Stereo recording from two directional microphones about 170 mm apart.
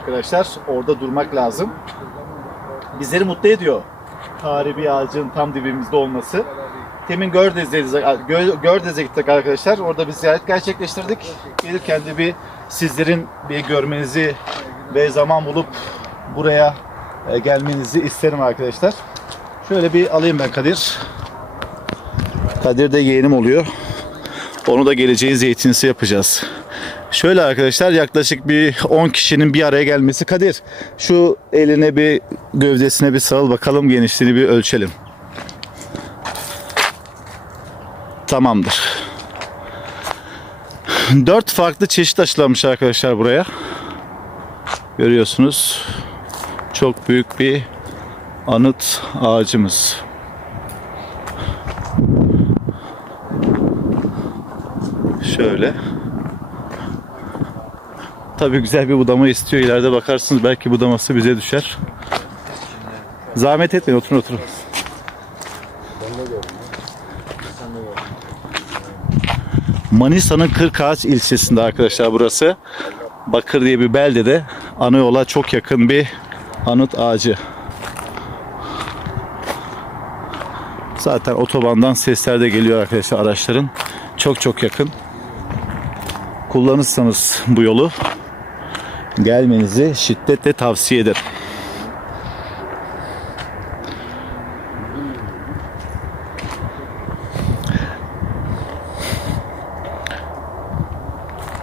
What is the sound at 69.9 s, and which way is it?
Speech, 5° right (ahead or behind).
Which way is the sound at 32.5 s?
30° right (ahead or behind).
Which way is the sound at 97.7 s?
5° right (ahead or behind).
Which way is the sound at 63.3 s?
10° right (ahead or behind).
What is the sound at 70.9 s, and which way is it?
Speech, 15° right (ahead or behind).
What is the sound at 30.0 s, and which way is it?
Speech, 20° left (ahead or behind).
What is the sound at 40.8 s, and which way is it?
Speech, centre (ahead or behind).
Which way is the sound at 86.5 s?
15° right (ahead or behind).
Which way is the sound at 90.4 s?
5° right (ahead or behind).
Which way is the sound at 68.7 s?
5° left (ahead or behind).